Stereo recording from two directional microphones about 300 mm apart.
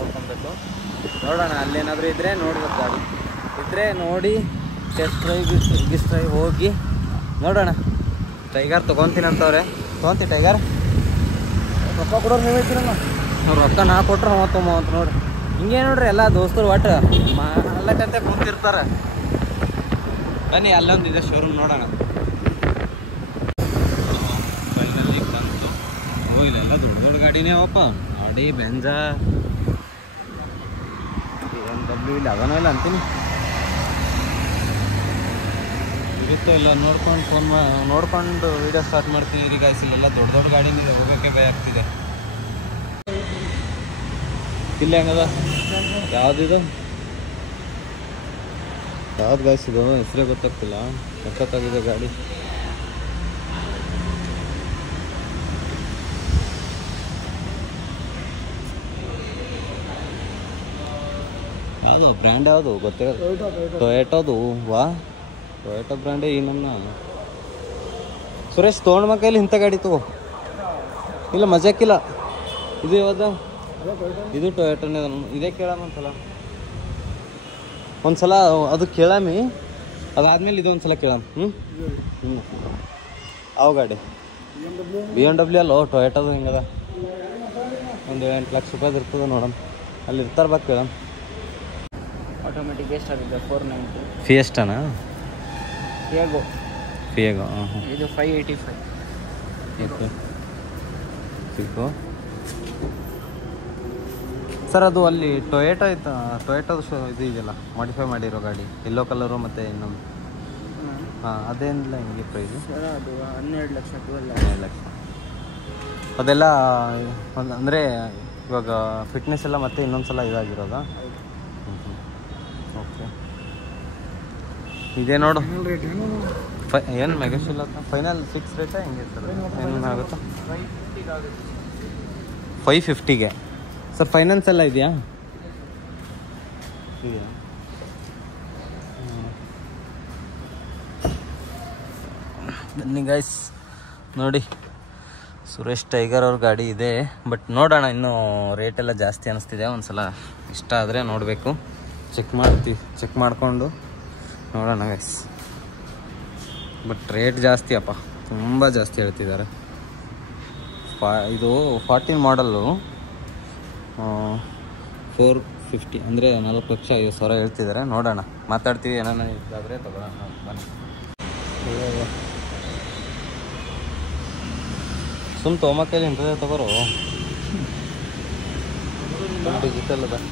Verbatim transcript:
ನೋಡ್ಕೊಬೇಕು. ನೋಡೋಣ ಅಲ್ಲೇನಾದರೂ ಇದ್ದರೆ ನೋಡ್ಬೇಕು, ಗಾಡಿ ಇದ್ದರೆ ನೋಡಿ ಟೆಸ್ಟ್ ಡ್ರೈವ್ ಗಿಸ್ ಡ್ರೈವ್ ಹೋಗಿ ನೋಡೋಣ. Tiger ತೊಗೊತೀನಿ ಅಂತವ್ರೆ, ತೊಗೊತೀನಿ tiger. ರೊಕ್ಕ ಕೊಡೋರು ನೀವು ಹೇಳ್ತೀರಲ್ಲ, ಅವ್ರು ರೊಕ್ಕ ನಾ ಕೊಟ್ರೆ ನಾವು ತೊಗೊಂಬ ಅಂತ ನೋಡಿರಿ. ಹಿಂಗೆ ನೋಡ್ರಿ ಎಲ್ಲ ದೋಸ್ತರು ಒಟ್ಟು ಮಾಲಕ್ಕಂತೆ ಕೂತಿರ್ತಾರೆ. ಬನ್ನಿ ಅಲ್ಲೊಂದಿದೆ ಶೋರೂಮ್ ನೋಡೋಣ. ಫೈನಲಿ ಬಂತು. ಓ ಇಲ್ಲೆಲ್ಲ ದೊಡ್ಡ ದೊಡ್ಡ ಗಾಡಿನೇ ಅವಪ್ಪ, ಆಡಿ ಬೆಂಜ ಬಿ ಎಮ್ ಡಬ್ಲ್ಯೂ ಇಲ್ಲಿ ಅದನೋ ಇಲ್ಲ ಅಂತೀನಿ. ಇರುತ್ತೋ ಇಲ್ಲ ನೋಡ್ಕೊಂಡು ಫೋನ್ ಮಾ ನೋಡ್ಕೊಂಡು ವೀಡಿಯೋ ಸ್ಟಾರ್ಟ್ ಮಾಡ್ತೀನಿ. ಈಗ ಇಲ್ಲೆಲ್ಲ ದೊಡ್ಡ ದೊಡ್ಡ ಗಾಡಿನಿದೆ, ಹೋಗೋಕ್ಕೆ ಭಯ ಆಗ್ತಿದೆ. ಇಲ್ಲ ಹೆಂಗದ ಯಾವುದಿದು ಯಾವ್ದು ಗಾಯಿಸಿದು ಹೆಸರೇ ಗೊತ್ತಾಗ್ತಿಲ್ಲ. ಸಖತ್ತಾಗಿದೆ ಗಾಡಿ. ಯಾವುದು ಬ್ರ್ಯಾಂಡ್ ಯಾವುದು ಗೊತ್ತೇ? ಟೊಯೋಟೋದು. ವಾ ಟೊಯೋಟೋ ಬ್ರ್ಯಾಂಡೇ ಈ ನಮ್ಮ ಸುರೇಶ್ ತೊಗೊಂಡು ಮಕ್ಕಳಲ್ಲಿ ಇಂಥ ಗಾಡಿ ತಗೋ. ಇಲ್ಲ ಮಜಾಕಿಲ್ಲ. ಇದು ಯಾವ್ದು? ಇದು ಟೊಯೋಟೋನೇ. ಇದೇ ಕೇಳಮ್ಮ ಒಂದ್ಸಲ ಒಂದ್ಸಲ ಅದು ಕೇಳಮ್ಮಿ, ಅದಾದ್ಮೇಲೆ ಇದು ಒಂದ್ಸಲ ಕೇಳಮ್ಮ. ಹ್ಞೂ ಹ್ಞೂ ಯಾವ ಗಾಡಿ? ಬಿ ಎಮ್ ಡಬ್ಲ್ಯೂ ಅಲ್ಲೋ, ಟೊಯೋಟೋದು ಹೆಂಗದ? ಒಂದು ಎಂಟು ಲಕ್ಷ ರೂಪಾಯ್ದು ಇರ್ತದೆ ನೋಡಮ್ಮ, ಅಲ್ಲಿ ಇರ್ತಾರೆ ಬಾ ಕೇಳಮ್ಮ. ಆಟೋಮೆಟಿಕ್ ಎಷ್ಟಾಗಿದೆ? Four ninety. ಫಿಯೆಸ್ಟಾನಾ? ಫಿಯೇಗೋ. ಫಿಯೇಗೋ ಹಾಂ ಹಾಂ. ಇದು five eighty five. Okay ಸಿಕ್ಕೋ sir. ಅದು ಅಲ್ಲಿ ಟೊಯೋಟೋ ಇತ್ತು, ಟೊಯೋಟೋದು ಶೋ ಇದು ಇದೆಯಲ್ಲ ಮಾಡಿಫೈ ಮಾಡಿರೋ ಗಾಡಿ, ಯೆಲ್ಲೋ ಕಲರು ಮತ್ತು ಇನ್ನೊಂದು. ಹಾಂ ಅದೇನಿಲ್ಲ ಹಿಂಗೆ ಪ್ರೈಸು ಸರ್? ಅದು ಹನ್ನೆರಡು ಲಕ್ಷ. ಹನ್ನೆರಡು ಲಕ್ಷ ಅದೆಲ್ಲ ಒಂದು ಅಂದರೆ ಇವಾಗ ಫಿಟ್ನೆಸ್ ಎಲ್ಲ ಮತ್ತೆ ಇನ್ನೊಂದು ಸಲ ಇದಾಗಿರೋದಾ? ಹ್ಞೂ ಹ್ಞೂ ಓಕೆ. ಇದೇ ನೋಡು ಫೈ ಏನು ಮೆಗಾಶಿಲ್ಲ ಫೈನಲ್ ಫಿಕ್ಸ್ ರೇಟಾ ಹೆಂಗೆ ಸರ್? ಏನು ಆಗುತ್ತಾ? Five ಫಿಫ್ಟಿಗೆ sir. ಫೈನಾನ್ಸ್ ಎಲ್ಲ ಇದೆಯಾ? ಇದೆಯಾ? ಬನ್ನಿ ಗೈಸ್ ನೋಡಿ, ಸುರೇಶ್ ಟೈಗರ್ ಅವ್ರ ಗಾಡಿ ಇದೆ. ಬಟ್ ನೋಡೋಣ, ಇನ್ನೂ ರೇಟೆಲ್ಲ ಜಾಸ್ತಿ ಅನ್ನಿಸ್ತಿದೆ. ಒಂದು ಸಲ ಇಷ್ಟ ಆದರೆ ನೋಡಬೇಕು, ಚೆಕ್ ಮಾಡ್ತೀವಿ. ಚೆಕ್ ಮಾಡಿಕೊಂಡು ನೋಡೋಣ ಗೈಸ್. ಬಟ್ ರೇಟ್ ಜಾಸ್ತಿ ಅಪ್ಪ, ತುಂಬ ಜಾಸ್ತಿ ಹೇಳ್ತಿದ್ದಾರೆ. ಫಾ ಇದು ಫಾರ್ಟೀನ್ ಮಾಡಲ್ಲು ಫೋರ್ ಫಿಫ್ಟಿ ಅಂದರೆ ನಾಲ್ಕು ಲಕ್ಷ ಐವತ್ತು ಸಾವಿರ ಹೇಳ್ತಿದ್ದಾರೆ. ನೋಡೋಣ, ಮಾತಾಡ್ತೀವಿ. ಏನಾನ ಇದ್ದಾದರೆ ತಗೊಳ್ಳೋಣ ಬನ್ನಿ. ಸುಮ್ಮ ತೊಗೊಂಬಕ್ಕೈಲಿ ಇಂಟ್ರೇ ತಗೋರು. ಡಿಜಿಟಲ್ ಅದ.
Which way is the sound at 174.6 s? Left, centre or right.
Centre.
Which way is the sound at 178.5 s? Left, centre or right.
Centre.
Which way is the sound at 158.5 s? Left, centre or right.
Centre.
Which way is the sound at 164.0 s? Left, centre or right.
Centre.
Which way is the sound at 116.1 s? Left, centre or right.
Centre.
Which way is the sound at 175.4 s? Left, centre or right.
Centre.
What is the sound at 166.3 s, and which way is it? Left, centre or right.
A man's voice, left.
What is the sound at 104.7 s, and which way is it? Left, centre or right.
Speech, centre.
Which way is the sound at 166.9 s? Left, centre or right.
Centre.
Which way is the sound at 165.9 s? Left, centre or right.
Centre.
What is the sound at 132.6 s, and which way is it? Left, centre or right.
Speech, centre.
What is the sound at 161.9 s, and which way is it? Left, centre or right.
Speech, centre.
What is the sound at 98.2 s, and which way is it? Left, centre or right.
Speech, right.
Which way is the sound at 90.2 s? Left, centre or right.
Centre.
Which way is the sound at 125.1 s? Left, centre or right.
Centre.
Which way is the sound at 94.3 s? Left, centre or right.
Centre.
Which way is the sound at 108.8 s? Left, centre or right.
Centre.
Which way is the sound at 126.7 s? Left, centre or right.
Centre.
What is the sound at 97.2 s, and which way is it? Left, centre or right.
Speech, centre.